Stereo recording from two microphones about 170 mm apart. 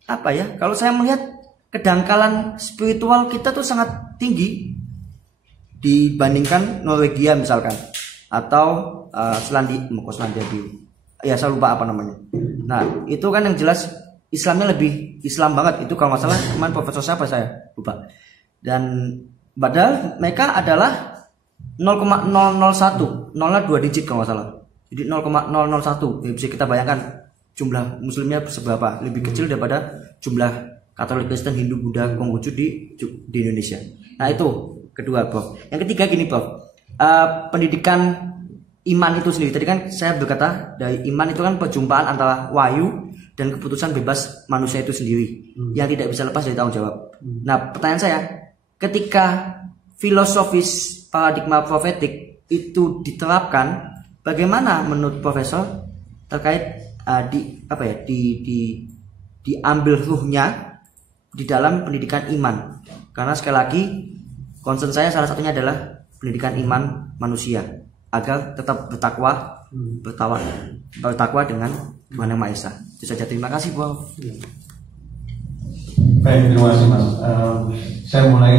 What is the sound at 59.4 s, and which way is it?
A man's voice, 20° right (ahead or behind).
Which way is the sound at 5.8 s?
15° right (ahead or behind).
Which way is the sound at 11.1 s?
15° right (ahead or behind).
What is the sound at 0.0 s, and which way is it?
Speech, 15° right (ahead or behind).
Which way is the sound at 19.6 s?
20° right (ahead or behind).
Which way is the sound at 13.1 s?
15° right (ahead or behind).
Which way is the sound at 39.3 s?
20° right (ahead or behind).